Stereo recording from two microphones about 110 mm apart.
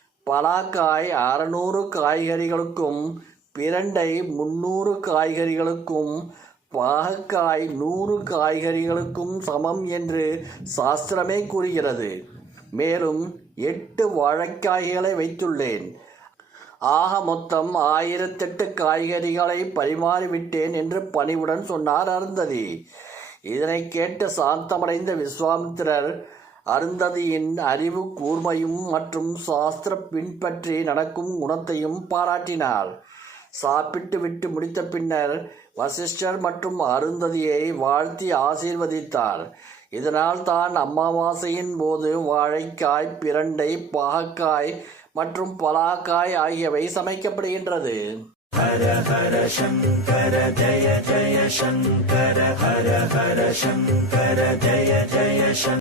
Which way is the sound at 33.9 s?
30° left (ahead or behind).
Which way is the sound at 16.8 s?
20° left (ahead or behind).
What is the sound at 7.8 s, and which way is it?
Speech, 15° left (ahead or behind).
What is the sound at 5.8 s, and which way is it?
Speech, 10° left (ahead or behind).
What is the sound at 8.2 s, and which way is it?
Speech, 30° left (ahead or behind).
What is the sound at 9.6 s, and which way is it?
Speech, 20° left (ahead or behind).